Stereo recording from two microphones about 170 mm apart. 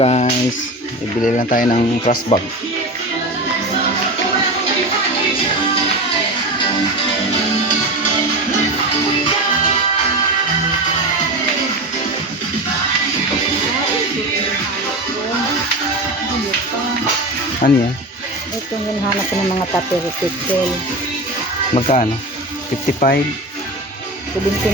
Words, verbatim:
Guys, ibili lang tayo ng trash bag. Ano yan? Ito yung hanap ko ng mga paper pixel. Magkano? fifty-five?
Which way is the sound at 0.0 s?
40° left (ahead or behind).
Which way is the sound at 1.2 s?
50° left (ahead or behind).